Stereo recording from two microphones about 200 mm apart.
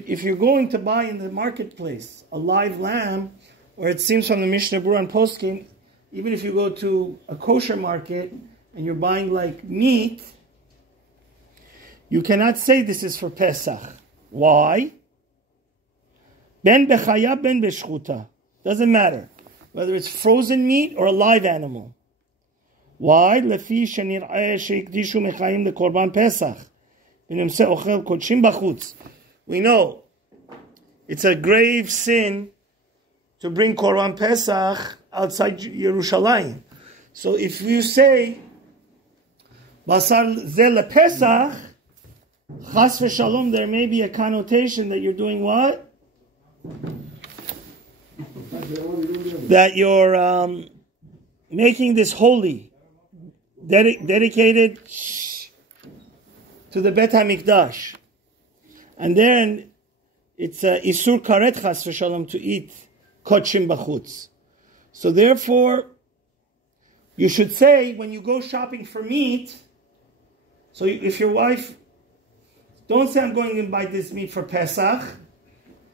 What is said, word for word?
If you're going to buy in the marketplace a live lamb, or it seems from the Mishnah Berurah and Poskim, even if you go to a kosher market and you're buying like meat, you cannot say this is for Pesach. Why? Ben bechaya, ben beshchuta. Doesn't matter whether it's frozen meat or a live animal. Why? Lefi shenir'eh sheikdishu mechayim lekorban Pesach. V'nimseh ochel kodshim bachutz. We know it's a grave sin to bring korban Pesach outside Yerushalayim. So if you say basar ze lePesach, chas v'shalom, there may be a connotation that you're doing what? That you're um, making this holy, ded dedicated to the Bet HaMikdash. And then it's a isur karet chas v'shalom to eat kodshim bachutz. So therefore, you should say when you go shopping for meat, so if your wife, don't say I'm going to buy this meat for Pesach,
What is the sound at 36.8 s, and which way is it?
Speech, 40° right (ahead or behind).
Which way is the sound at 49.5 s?
40° right (ahead or behind).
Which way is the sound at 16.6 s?
40° right (ahead or behind).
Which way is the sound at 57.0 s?
50° right (ahead or behind).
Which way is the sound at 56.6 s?
55° right (ahead or behind).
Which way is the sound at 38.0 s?
50° right (ahead or behind).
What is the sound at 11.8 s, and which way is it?
Speech, 45° right (ahead or behind).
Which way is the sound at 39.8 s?
50° right (ahead or behind).